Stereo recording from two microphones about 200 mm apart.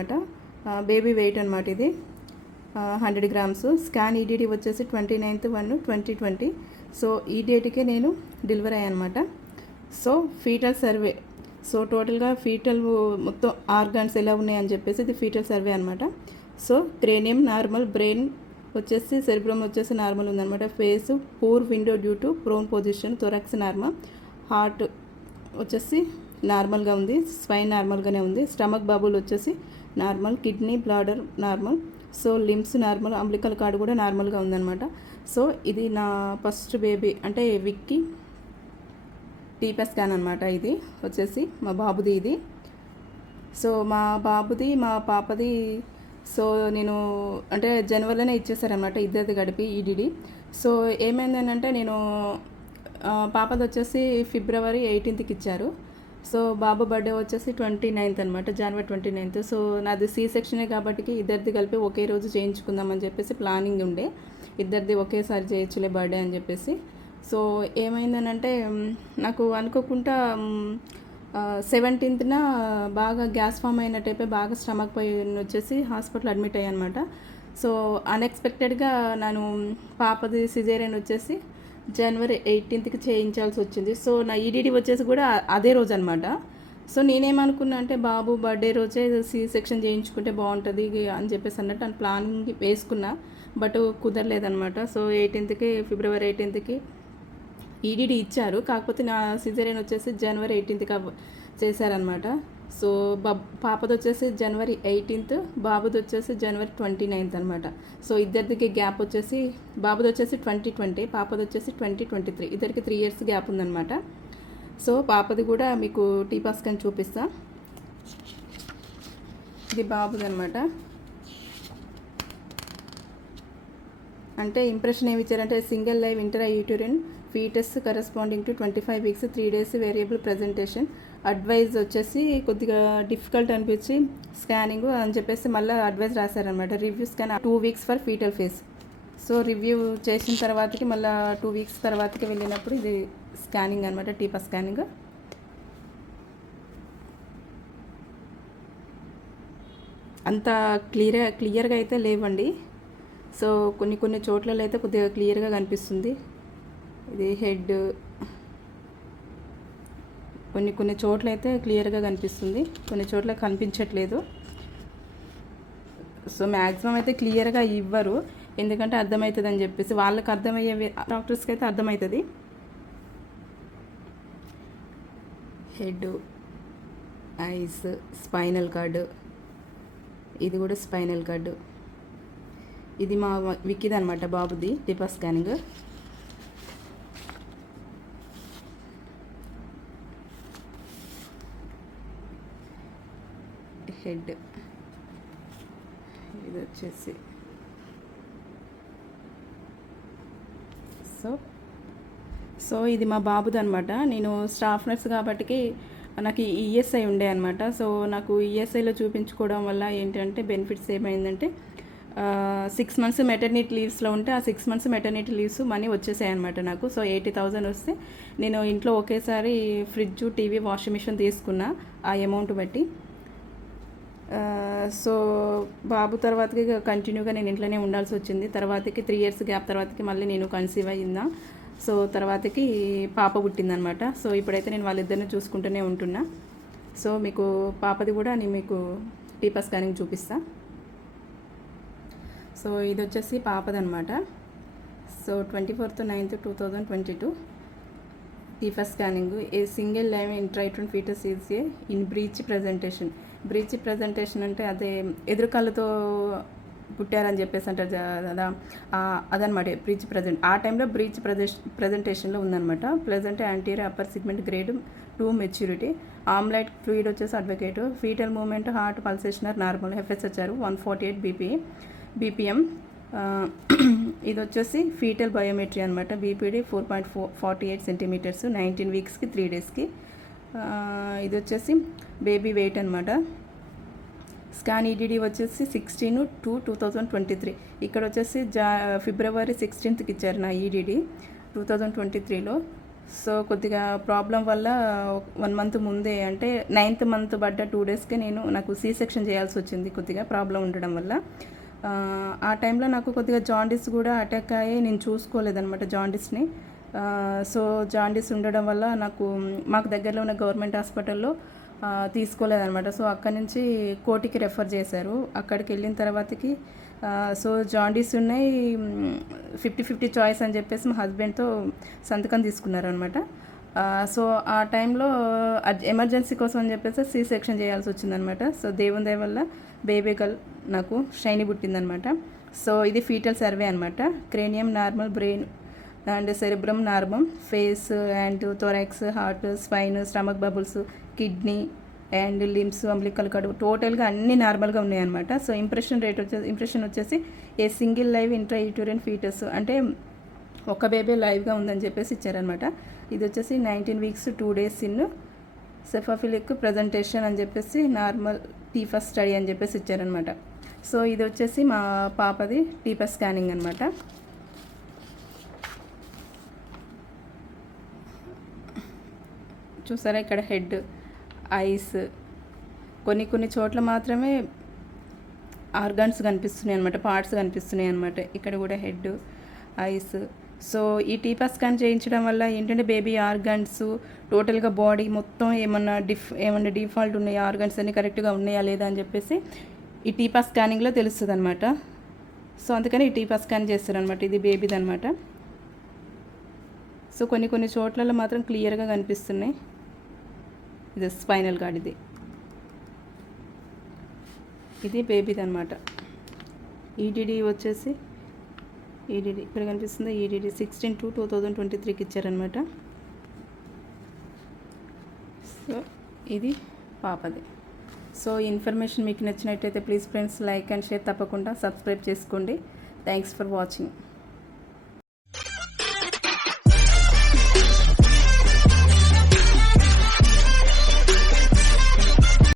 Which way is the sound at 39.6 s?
15° left (ahead or behind).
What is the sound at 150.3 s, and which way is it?
A woman's voice, 10° left (ahead or behind).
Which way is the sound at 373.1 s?
5° left (ahead or behind).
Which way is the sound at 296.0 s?
15° left (ahead or behind).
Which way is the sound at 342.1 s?
15° left (ahead or behind).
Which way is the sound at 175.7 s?
15° left (ahead or behind).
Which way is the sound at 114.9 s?
25° left (ahead or behind).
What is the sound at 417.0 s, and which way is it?
A woman's voice, 10° left (ahead or behind).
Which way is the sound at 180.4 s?
15° left (ahead or behind).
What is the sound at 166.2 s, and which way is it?
A woman's voice, 10° left (ahead or behind).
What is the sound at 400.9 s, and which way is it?
Speech, 5° left (ahead or behind).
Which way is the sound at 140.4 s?
15° left (ahead or behind).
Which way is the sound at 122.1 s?
30° right (ahead or behind).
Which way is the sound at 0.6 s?
15° left (ahead or behind).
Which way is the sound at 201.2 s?
10° left (ahead or behind).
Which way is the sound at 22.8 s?
20° left (ahead or behind).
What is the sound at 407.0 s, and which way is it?
Speech, 5° left (ahead or behind).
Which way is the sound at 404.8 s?
5° left (ahead or behind).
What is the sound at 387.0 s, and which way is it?
Speech, centre (ahead or behind).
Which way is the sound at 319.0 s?
15° left (ahead or behind).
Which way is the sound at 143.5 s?
15° left (ahead or behind).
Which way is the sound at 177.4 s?
15° left (ahead or behind).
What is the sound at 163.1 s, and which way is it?
A woman's voice, 10° left (ahead or behind).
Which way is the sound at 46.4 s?
20° left (ahead or behind).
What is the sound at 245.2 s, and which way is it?
A woman's voice, 15° left (ahead or behind).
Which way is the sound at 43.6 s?
15° left (ahead or behind).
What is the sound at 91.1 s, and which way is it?
A woman's voice, 15° left (ahead or behind).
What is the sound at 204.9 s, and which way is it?
A woman's voice, 10° left (ahead or behind).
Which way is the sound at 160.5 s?
10° left (ahead or behind).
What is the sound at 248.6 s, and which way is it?
A woman's voice, 15° left (ahead or behind).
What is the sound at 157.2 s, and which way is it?
A woman's voice, 15° left (ahead or behind).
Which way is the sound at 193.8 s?
Centre (ahead or behind).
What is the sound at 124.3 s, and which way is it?
A woman's voice, 15° left (ahead or behind).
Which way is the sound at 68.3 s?
15° left (ahead or behind).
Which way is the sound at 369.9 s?
5° left (ahead or behind).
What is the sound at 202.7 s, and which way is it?
A woman's voice, 10° left (ahead or behind).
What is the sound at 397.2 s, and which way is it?
Speech, 5° left (ahead or behind).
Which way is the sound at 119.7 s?
15° left (ahead or behind).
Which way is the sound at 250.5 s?
15° left (ahead or behind).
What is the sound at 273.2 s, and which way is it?
Speech, 10° left (ahead or behind).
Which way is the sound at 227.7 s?
10° left (ahead or behind).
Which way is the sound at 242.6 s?
15° left (ahead or behind).